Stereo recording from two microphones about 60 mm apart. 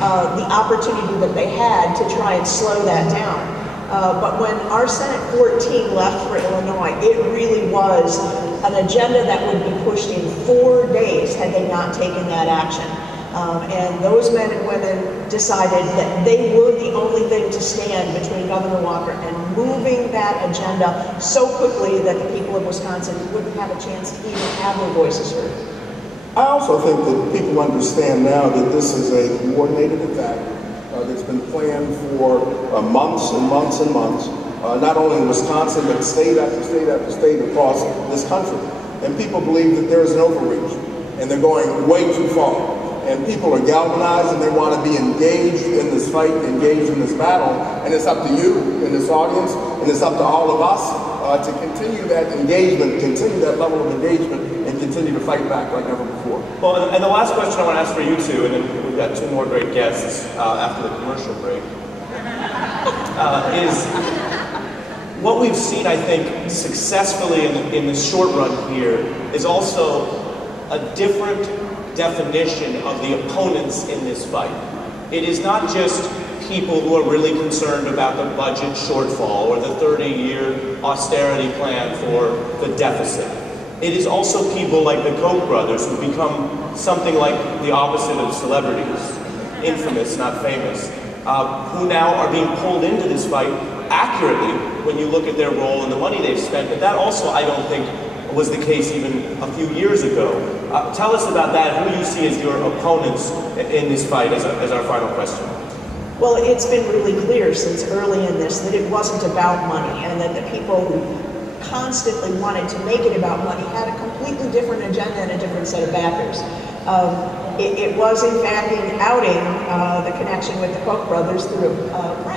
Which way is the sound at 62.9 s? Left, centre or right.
Centre.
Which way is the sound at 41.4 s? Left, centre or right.
Centre.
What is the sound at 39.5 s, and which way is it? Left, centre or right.
A man's voice, centre.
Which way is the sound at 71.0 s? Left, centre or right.
Centre.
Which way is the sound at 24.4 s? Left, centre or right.
Centre.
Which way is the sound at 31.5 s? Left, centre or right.
Centre.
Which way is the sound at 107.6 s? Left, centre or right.
Centre.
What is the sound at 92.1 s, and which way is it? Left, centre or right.
A man's voice, centre.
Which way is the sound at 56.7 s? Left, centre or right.
Centre.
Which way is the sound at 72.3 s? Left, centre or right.
Centre.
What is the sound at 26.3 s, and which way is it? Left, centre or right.
A man's voice, centre.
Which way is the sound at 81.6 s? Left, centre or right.
Centre.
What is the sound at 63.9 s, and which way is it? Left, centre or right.
A man's voice, centre.